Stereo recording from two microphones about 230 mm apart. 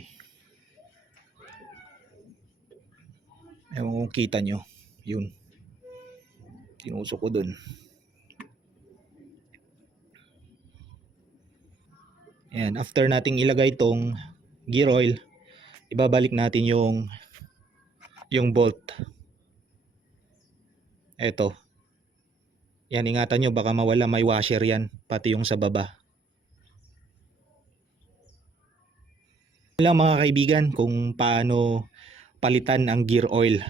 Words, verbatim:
Ewan kung kita nyo. Yun. Tinusok ko dun. Ayan, after nating ilagay itong gear oil, ibabalik natin yung yung bolt. Eto. Yan, ingatan nyo, baka mawala, may washer yan, pati yung sa baba. Lang mga kaibigan, kung paano palitan ang gear oil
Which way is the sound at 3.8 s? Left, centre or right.
Centre.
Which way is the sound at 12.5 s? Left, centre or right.
Right.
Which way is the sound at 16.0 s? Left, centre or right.
Centre.